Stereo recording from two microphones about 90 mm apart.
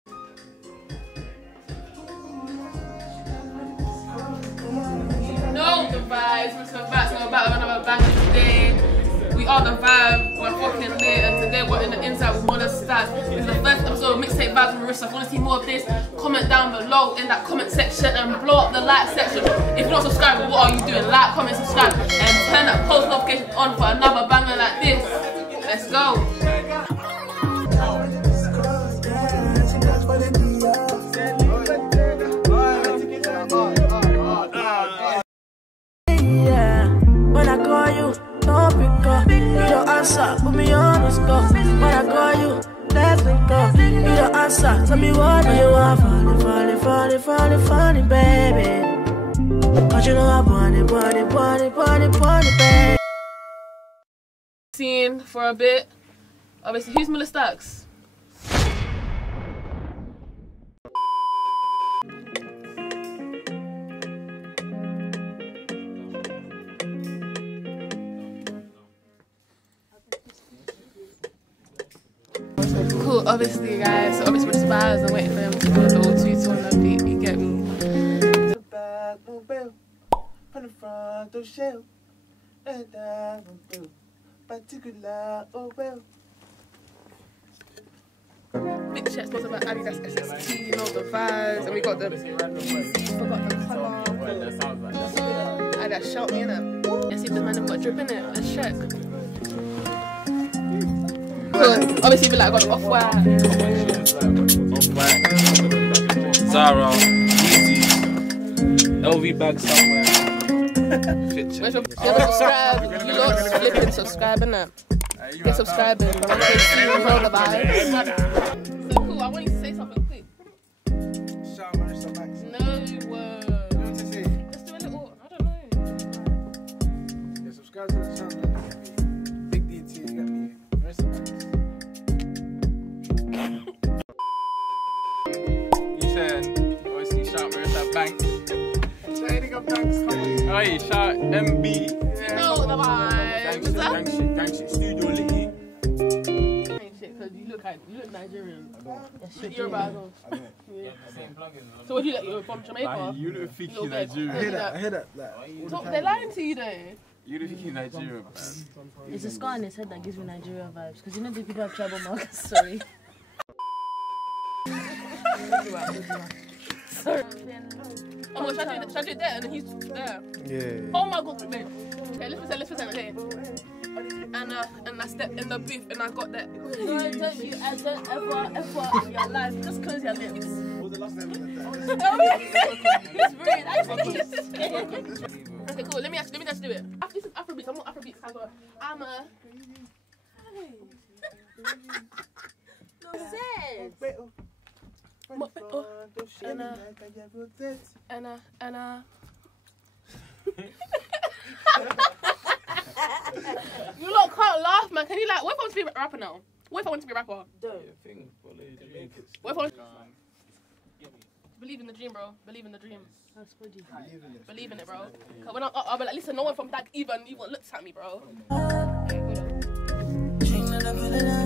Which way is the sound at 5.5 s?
Centre (ahead or behind).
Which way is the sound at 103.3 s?
15° right (ahead or behind).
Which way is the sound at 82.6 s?
5° left (ahead or behind).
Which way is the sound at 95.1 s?
35° right (ahead or behind).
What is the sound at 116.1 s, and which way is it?
Speech, centre (ahead or behind).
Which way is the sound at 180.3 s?
40° right (ahead or behind).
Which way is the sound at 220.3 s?
20° left (ahead or behind).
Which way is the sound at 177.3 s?
30° right (ahead or behind).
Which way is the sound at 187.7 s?
15° right (ahead or behind).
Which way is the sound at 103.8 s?
10° right (ahead or behind).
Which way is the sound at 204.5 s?
5° right (ahead or behind).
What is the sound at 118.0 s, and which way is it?
Speech, 20° right (ahead or behind).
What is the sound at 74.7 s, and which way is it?
Speech, centre (ahead or behind).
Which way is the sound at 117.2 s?
35° right (ahead or behind).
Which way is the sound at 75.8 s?
35° right (ahead or behind).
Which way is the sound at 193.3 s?
40° left (ahead or behind).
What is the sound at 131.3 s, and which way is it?
Music, 35° right (ahead or behind).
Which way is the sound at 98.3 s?
5° left (ahead or behind).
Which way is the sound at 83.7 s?
10° right (ahead or behind).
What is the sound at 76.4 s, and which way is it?
Speech, 35° right (ahead or behind).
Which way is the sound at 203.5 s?
35° right (ahead or behind).